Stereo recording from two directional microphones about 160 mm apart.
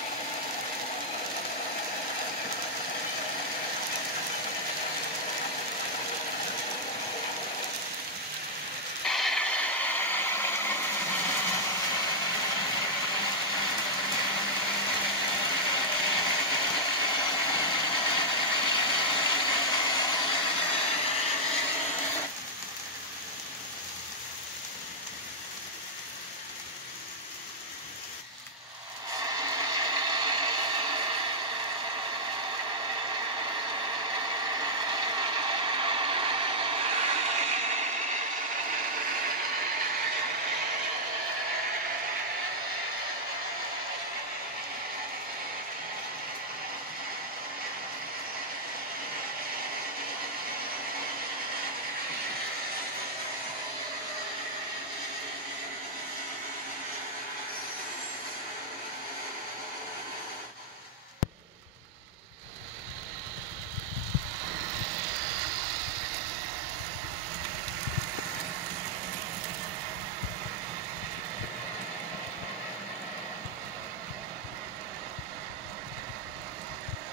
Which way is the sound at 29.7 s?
25° right (ahead or behind).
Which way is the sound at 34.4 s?
30° right (ahead or behind).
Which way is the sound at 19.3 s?
25° left (ahead or behind).